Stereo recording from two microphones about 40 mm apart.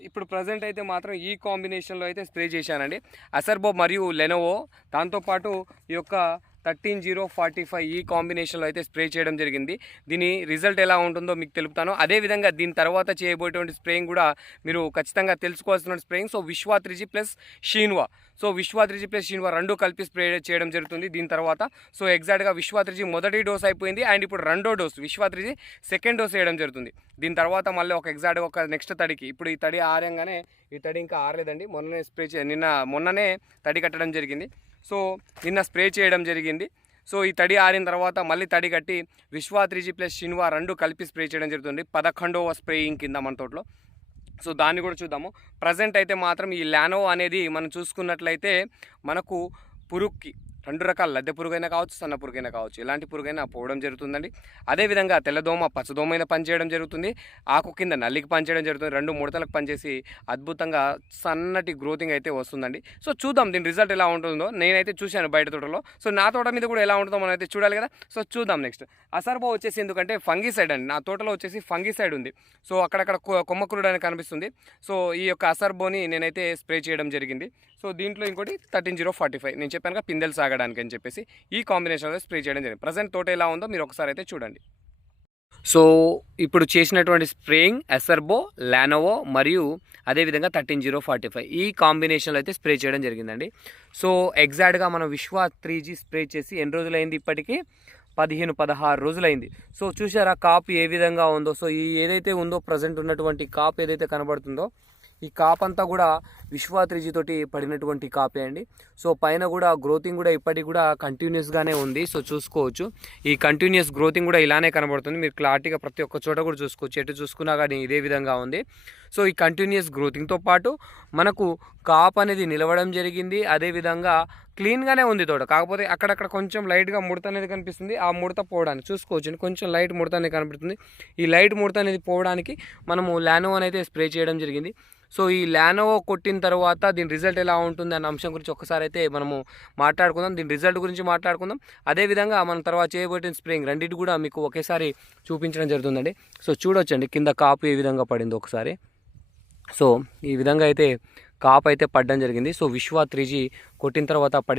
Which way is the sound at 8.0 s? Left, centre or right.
Centre.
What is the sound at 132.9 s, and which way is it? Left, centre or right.
Speech, right.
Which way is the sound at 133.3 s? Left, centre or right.
Centre.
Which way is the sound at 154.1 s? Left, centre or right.
Left.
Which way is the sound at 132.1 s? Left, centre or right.
Centre.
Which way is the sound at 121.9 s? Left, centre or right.
Centre.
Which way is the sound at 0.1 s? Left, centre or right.
Right.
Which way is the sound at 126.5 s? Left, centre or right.
Right.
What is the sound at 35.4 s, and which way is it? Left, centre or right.
Speech, centre.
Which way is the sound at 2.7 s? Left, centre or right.
Centre.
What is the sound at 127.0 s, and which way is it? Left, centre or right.
Speech, right.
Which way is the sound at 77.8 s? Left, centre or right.
Right.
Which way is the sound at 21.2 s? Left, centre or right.
Centre.